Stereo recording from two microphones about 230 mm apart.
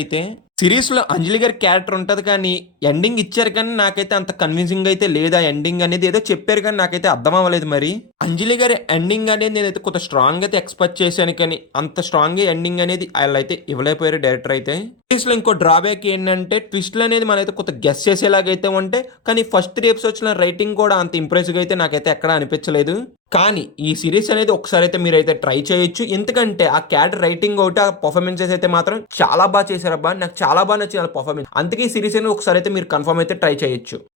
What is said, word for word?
అయితే సిరీస్లో అంజలి గారి క్యారెక్టర్ ఉంటుంది, కానీ ఎండింగ్ ఇచ్చారు కానీ నాకైతే అంత కన్విన్సింగ్ అయితే లేదు. ఆ ఎండింగ్ అనేది ఏదో చెప్పారు కానీ నాకైతే అర్థం అవ్వలేదు. మరి అంజలి గారి ఎండింగ్ అనేది నేనైతే కొంత స్ట్రాంగ్ అయితే ఎక్స్పెక్ట్ చేశాను, కానీ అంత స్ట్రాంగ్ ఎండింగ్ అనేది వాళ్ళు అయితే ఇవ్వలేకపోయారు డైరెక్టర్ అయితే. సిరీస్లో ఇంకో డ్రాబ్యాక్ ఏంటంటే ట్విస్ట్లు అనేది మనైతే కొంత గెస్ చేసేలాగైతే ఉంటే, కానీ ఫస్ట్ త్రీ ఎపిసోడ్స్ వచ్చిన రైటింగ్ కూడా అంత ఇంప్రెసివ్గా అయితే నాకైతే ఎక్కడ అనిపించలేదు. కానీ ఈ సిరీస్ అనేది ఒకసారి అయితే మీరైతే ట్రై చేయొచ్చు, ఎందుకంటే ఆ క్యారెక్టర్ రైటింగ్ ఒకటి ఆ పర్ఫార్మెన్సెస్ అయితే మాత్రం చాలా బాగా చేశారబ్బా. నాకు చాలా బాగా నచ్చింది ఆ పర్ఫార్మెన్స్. అందుకే ఈ సిరీస్ అనేది ఒకసారి అయితే మీరు కన్ఫర్మ్ అయితే ట్రై చేయొచ్చు.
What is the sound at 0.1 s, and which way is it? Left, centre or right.
Speech, left.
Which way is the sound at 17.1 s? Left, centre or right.
Centre.